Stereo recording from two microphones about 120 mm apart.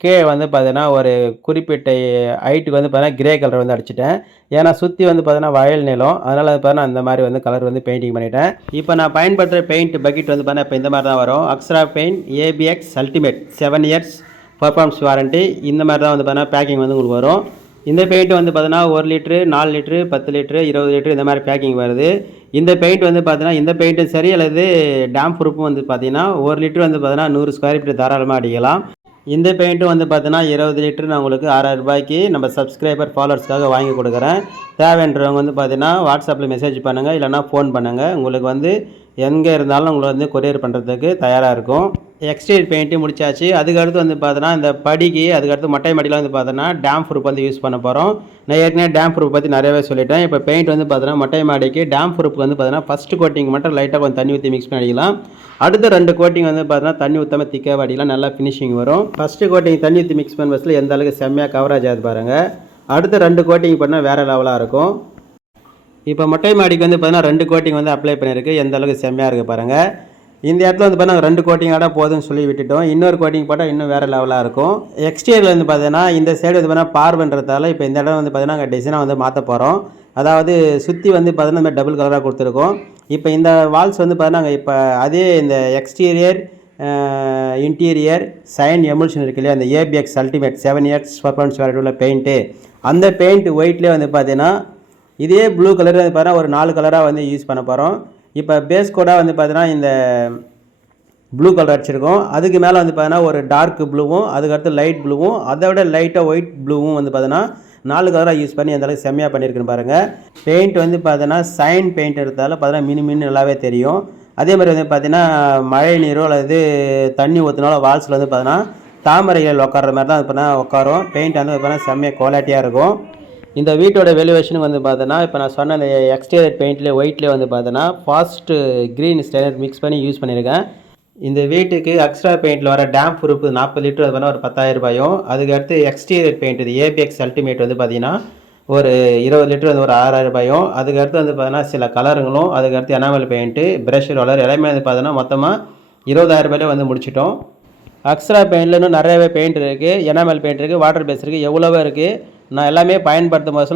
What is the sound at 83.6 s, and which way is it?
A man's voice, 25° right (ahead or behind).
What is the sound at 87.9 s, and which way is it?
A man's voice, 20° right (ahead or behind).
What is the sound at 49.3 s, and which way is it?
A man's voice, 25° right (ahead or behind).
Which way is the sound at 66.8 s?
30° right (ahead or behind).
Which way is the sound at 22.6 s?
15° right (ahead or behind).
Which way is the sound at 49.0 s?
35° right (ahead or behind).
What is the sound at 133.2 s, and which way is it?
A man's voice, 20° right (ahead or behind).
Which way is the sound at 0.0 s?
15° right (ahead or behind).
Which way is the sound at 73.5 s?
15° right (ahead or behind).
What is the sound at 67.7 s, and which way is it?
A man's voice, 20° right (ahead or behind).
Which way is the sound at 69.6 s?
30° right (ahead or behind).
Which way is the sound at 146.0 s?
30° right (ahead or behind).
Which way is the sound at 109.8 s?
30° right (ahead or behind).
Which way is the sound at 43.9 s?
15° right (ahead or behind).